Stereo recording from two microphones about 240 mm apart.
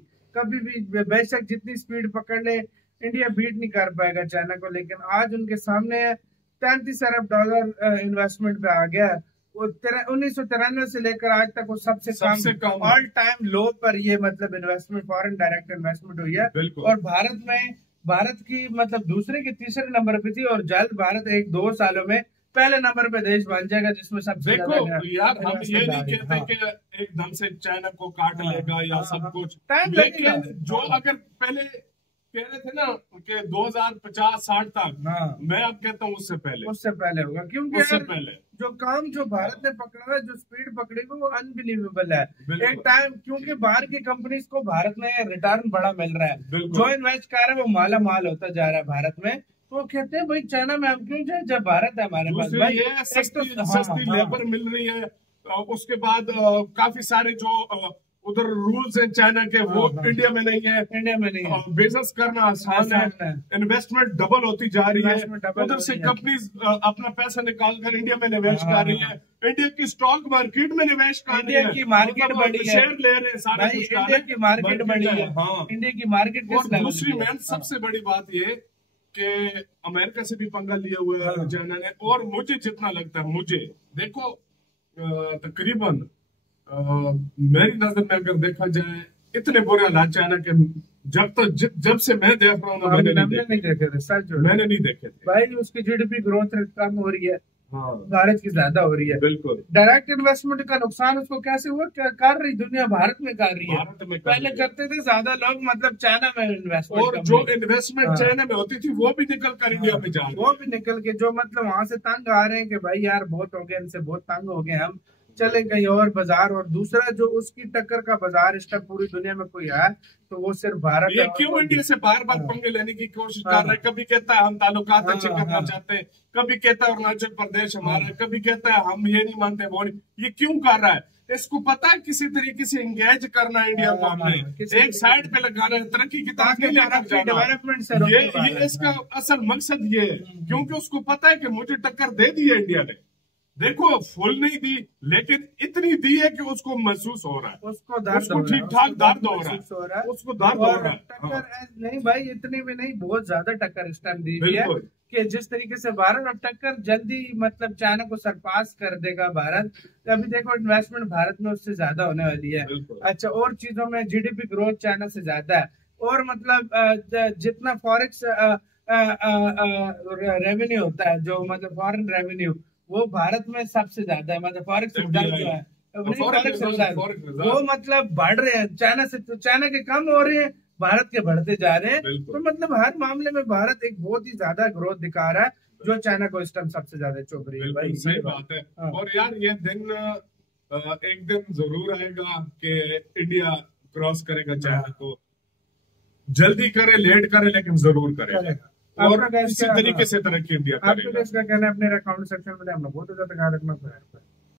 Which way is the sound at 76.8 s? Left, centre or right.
Centre.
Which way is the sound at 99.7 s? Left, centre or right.
Centre.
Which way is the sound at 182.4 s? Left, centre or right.
Centre.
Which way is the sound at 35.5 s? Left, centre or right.
Centre.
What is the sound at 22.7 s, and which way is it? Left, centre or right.
Speech, centre.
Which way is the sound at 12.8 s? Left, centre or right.
Centre.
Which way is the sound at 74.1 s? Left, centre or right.
Centre.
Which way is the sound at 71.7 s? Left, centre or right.
Centre.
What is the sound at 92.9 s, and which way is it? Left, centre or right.
Speech, centre.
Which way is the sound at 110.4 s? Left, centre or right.
Centre.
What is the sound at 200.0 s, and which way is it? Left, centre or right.
Speech, centre.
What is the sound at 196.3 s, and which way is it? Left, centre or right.
A man's voice, left.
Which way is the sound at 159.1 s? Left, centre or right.
Centre.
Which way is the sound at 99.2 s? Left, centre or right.
Centre.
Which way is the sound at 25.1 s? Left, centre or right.
Left.